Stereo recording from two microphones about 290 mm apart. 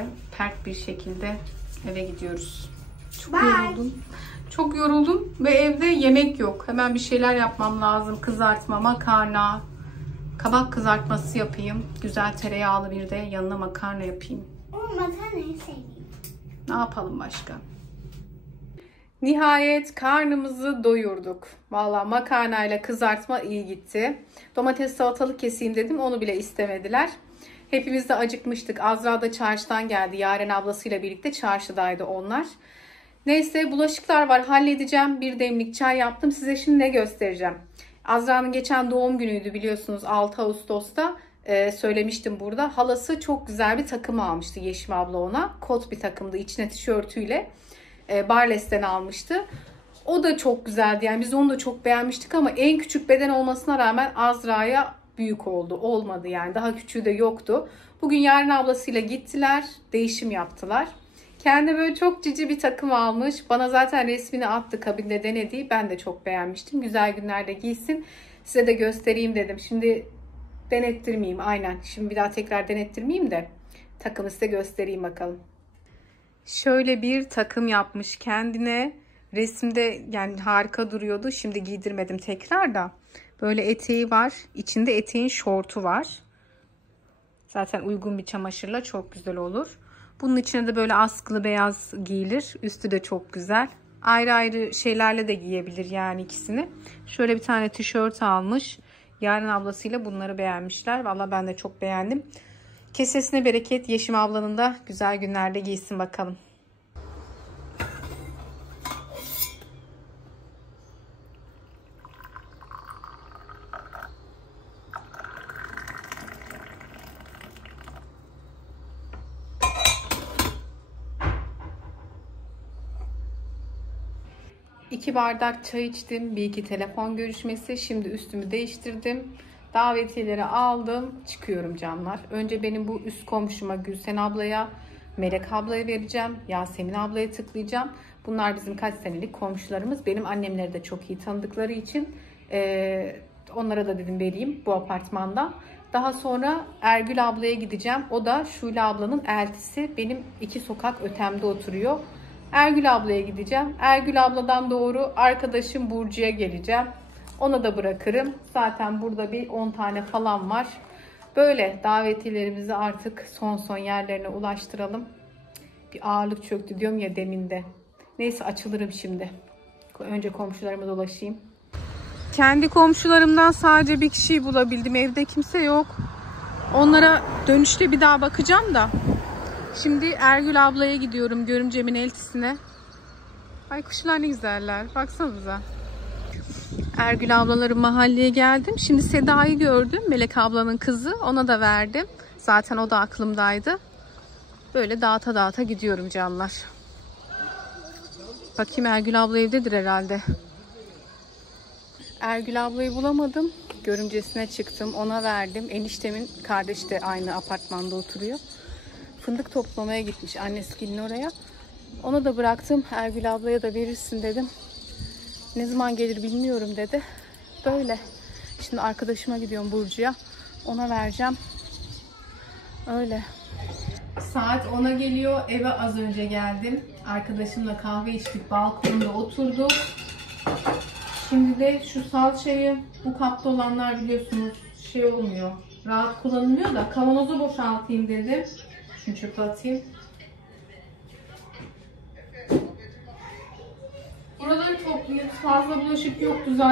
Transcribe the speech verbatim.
pert bir şekilde eve gidiyoruz. Çok Bye. yoruldum. Çok yoruldum ve evde yemek yok. Hemen bir şeyler yapmam lazım. Kızartma, makarna, kabak kızartması yapayım. Güzel tereyağlı bir de yanına makarna yapayım. O makarnayı seveyim. Ne yapalım başka? Nihayet karnımızı doyurduk. Vallahi makarnayla kızartma iyi gitti. Domates salatalık keseyim dedim. Onu bile istemediler. Hepimiz de acıkmıştık. Azra da çarşıdan geldi. Yaren ablasıyla birlikte çarşıdaydı onlar. Neyse bulaşıklar var. Halledeceğim. Bir demlik çay yaptım. Size şimdi ne göstereceğim. Azra'nın geçen doğum günüydü biliyorsunuz. altı Ağustos'ta e, söylemiştim burada. Halası çok güzel bir takım almıştı Yeşim abla ona. Kot bir takımdı. İçine tişörtüyle. E, Barles'ten almıştı. O da çok güzeldi. Yani biz onu da çok beğenmiştik ama en küçük beden olmasına rağmen Azra'ya büyük oldu. Olmadı yani. Daha küçüğü de yoktu. Bugün Yaren ablasıyla gittiler. Değişim yaptılar. Kendi böyle çok cici bir takım almış. Bana zaten resmini attı kabinde denediği. Ben de çok beğenmiştim. Güzel günlerde giysin. Size de göstereyim dedim. Şimdi denettirmeyeyim. Aynen. Şimdi bir daha tekrar denettirmeyeyim de takımı size göstereyim bakalım. Şöyle bir takım yapmış kendine. Resimde yani harika duruyordu. Şimdi giydirmedim tekrar da. Böyle eteği var. İçinde eteğin şortu var. Zaten uygun bir çamaşırla çok güzel olur. Bunun içine de böyle askılı beyaz giyilir. Üstü de çok güzel. Ayrı ayrı şeylerle de giyebilir yani ikisini. Şöyle bir tane tişört almış. Yaren ablasıyla bunları beğenmişler. Vallahi ben de çok beğendim. Kesesine bereket. Yeşim ablanın da güzel günlerde giysin bakalım. İki bardak çay içtim. Bir iki telefon görüşmesi. Şimdi üstümü değiştirdim. Davetiyeleri aldım. Çıkıyorum canlar. Önce benim bu üst komşuma Gülsen ablaya, Melek ablaya vereceğim. Yasemin ablaya tıklayacağım. Bunlar bizim kaç senelik komşularımız. Benim annemleri de çok iyi tanıdıkları için e, onlara da dedim vereyim bu apartmanda. Daha sonra Ergül ablaya gideceğim. O da Şule ablanın eltisi. Benim iki sokak ötemde oturuyor. Ergül ablaya gideceğim. Ergül abladan doğru arkadaşım Burcu'ya geleceğim. Ona da bırakırım. Zaten burada bir on tane falan var. Böyle davetiyelerimizi artık son son yerlerine ulaştıralım. Bir ağırlık çöktü diyorum ya deminde. Neyse açılırım şimdi. Önce komşularıma dolaşayım. Kendi komşularımdan sadece bir kişiyi bulabildim. Evde kimse yok. Onlara dönüşte bir daha bakacağım da. Şimdi Ergül ablaya gidiyorum. Görümcemin eltisine. Ay kuşlar ne güzeller. Baksanıza. Ergül ablaların mahalleye geldim. Şimdi Seda'yı gördüm. Melek ablanın kızı. Ona da verdim. Zaten o da aklımdaydı. Böyle dağıta dağıta gidiyorum canlar. Bakayım Ergül abla evdedir herhalde. Ergül ablayı bulamadım. Görümcesine çıktım. Ona verdim. Eniştemin kardeşi de aynı apartmanda oturuyor. Fındık toplamaya gitmiş annesi gelin oraya. Onu da bıraktım. Ergül ablaya da verirsin dedim. Ne zaman gelir bilmiyorum dedi. Böyle. Şimdi arkadaşıma gidiyorum Burcu'ya. Ona vereceğim. Öyle. Saat ona geliyor. Eve az önce geldim. Arkadaşımla kahve içtik. Balkonda oturduk. Şimdi de şu salçayı, bu kapta olanlar biliyorsunuz şey olmuyor. Rahat kullanılmıyor da kavanoza boşaltayım dedim. Şunu çöpe atayım. Buraları toplayayım. Fazla bulaşık yoktu zaten.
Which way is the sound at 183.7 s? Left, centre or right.
Centre.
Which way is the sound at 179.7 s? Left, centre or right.
Centre.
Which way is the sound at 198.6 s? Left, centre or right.
Centre.